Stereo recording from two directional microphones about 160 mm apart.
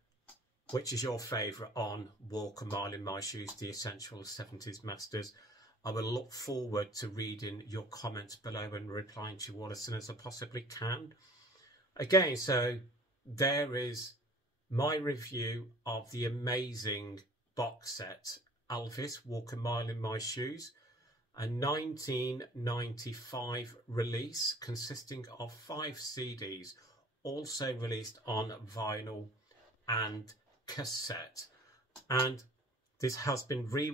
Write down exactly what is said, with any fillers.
Which is your favourite on Walk a Mile in My Shoes, The Essential seventies Masters? I will look forward to reading your comments below and replying to you all as soon as I possibly can. Again, so there is my review of the amazing box set Elvis, Walk a Mile in My Shoes, a nineteen ninety-five release consisting of five C Ds, also released on vinyl and cassette, and this has been re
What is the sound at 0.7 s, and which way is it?
Speech, 20° left (ahead or behind).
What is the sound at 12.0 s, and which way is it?
Speech, 20° left (ahead or behind).